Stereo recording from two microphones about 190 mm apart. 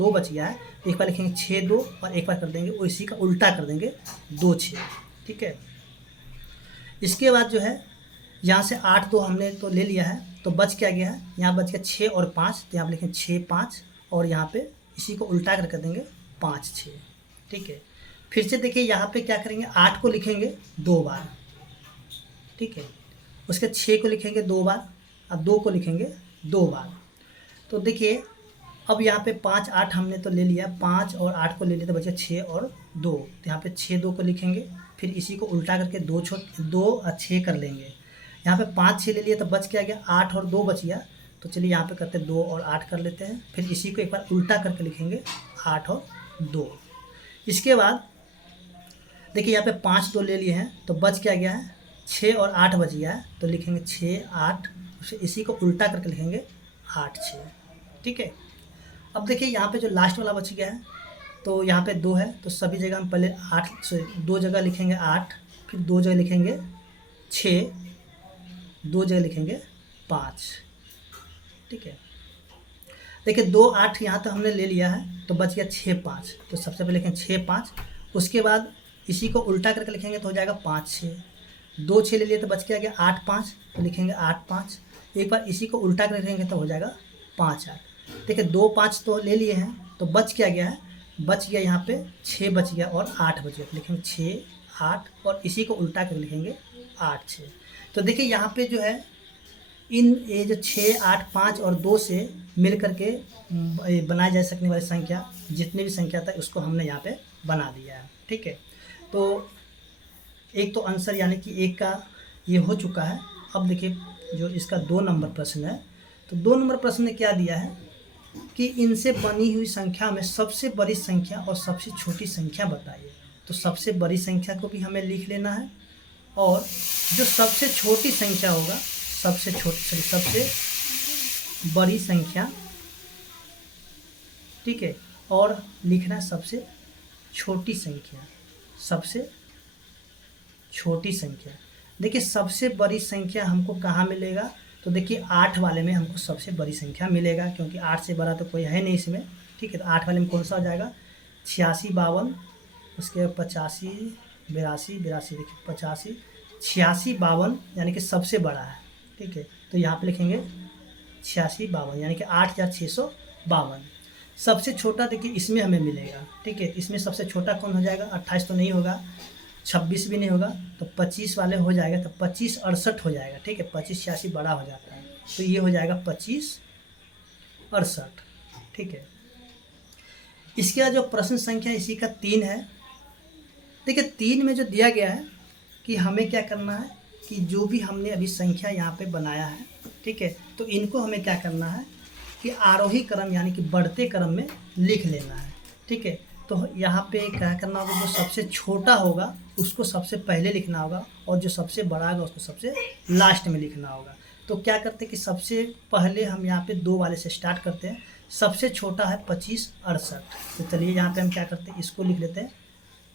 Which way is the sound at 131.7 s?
60° right (ahead or behind).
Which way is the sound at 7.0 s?
60° right (ahead or behind).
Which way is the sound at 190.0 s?
45° right (ahead or behind).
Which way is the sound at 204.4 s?
60° right (ahead or behind).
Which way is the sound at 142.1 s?
60° right (ahead or behind).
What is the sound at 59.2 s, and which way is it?
Speech, 60° right (ahead or behind).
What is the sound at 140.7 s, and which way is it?
Speech, 60° right (ahead or behind).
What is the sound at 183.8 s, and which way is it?
Speech, 60° right (ahead or behind).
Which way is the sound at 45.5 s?
60° right (ahead or behind).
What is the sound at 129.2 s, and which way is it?
Speech, 60° right (ahead or behind).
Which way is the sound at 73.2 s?
60° right (ahead or behind).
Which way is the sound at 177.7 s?
60° right (ahead or behind).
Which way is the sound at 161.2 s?
60° right (ahead or behind).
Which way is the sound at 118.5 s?
60° right (ahead or behind).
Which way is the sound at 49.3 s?
60° right (ahead or behind).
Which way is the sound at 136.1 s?
65° right (ahead or behind).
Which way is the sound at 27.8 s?
60° right (ahead or behind).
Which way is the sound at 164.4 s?
60° right (ahead or behind).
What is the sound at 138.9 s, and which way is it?
Speech, 60° right (ahead or behind).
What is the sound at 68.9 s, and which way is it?
Speech, 60° right (ahead or behind).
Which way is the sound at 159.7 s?
60° right (ahead or behind).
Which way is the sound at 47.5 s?
60° right (ahead or behind).